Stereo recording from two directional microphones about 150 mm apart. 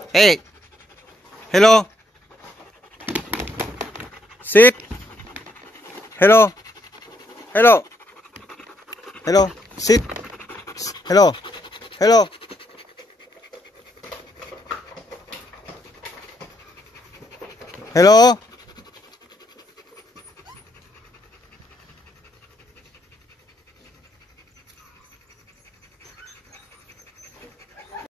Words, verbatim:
Hey. Hello. Sit. Hello. Hello. Hello. Sit. Hello. Hello. Hello.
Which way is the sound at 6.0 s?
15° left (ahead or behind).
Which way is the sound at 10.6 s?
20° left (ahead or behind).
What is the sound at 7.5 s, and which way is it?
Speech, 15° left (ahead or behind).